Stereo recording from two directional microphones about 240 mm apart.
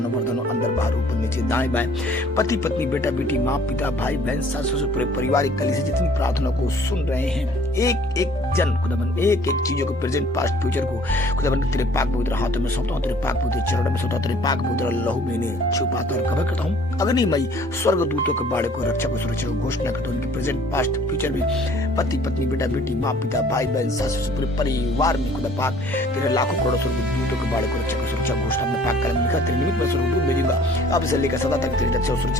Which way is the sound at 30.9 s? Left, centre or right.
Centre.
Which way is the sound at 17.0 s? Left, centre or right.
Centre.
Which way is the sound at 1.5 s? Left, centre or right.
Centre.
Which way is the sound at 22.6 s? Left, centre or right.
Centre.